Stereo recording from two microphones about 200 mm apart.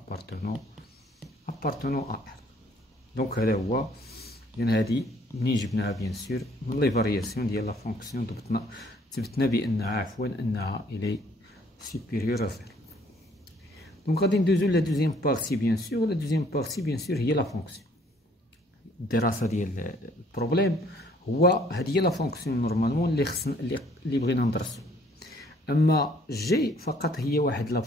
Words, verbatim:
ابارتونون ابارتونون ا ار. دونك هذا هو اذا هذه منين جبناها بيان سور من لي فارياسيون ديال لا فونكسيون ضبطنا ثبتنا بانها عفوا انها الي سوبيريور ا صفر. دونك غادي ندوزو لا دوزيام بارتي بيان سور. لا دوزيام بارتي بيان سور هي لا فونكسيون. الدراسه ديال البروبليم هو هذه هي لا فونكسيون نورمالمون اللي خصنا اللي بغينا ندرسو. اما جي فقط هي واحد لا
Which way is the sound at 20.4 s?
55° left (ahead or behind).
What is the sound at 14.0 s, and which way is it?
A man's voice, 55° left (ahead or behind).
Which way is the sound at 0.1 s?
50° left (ahead or behind).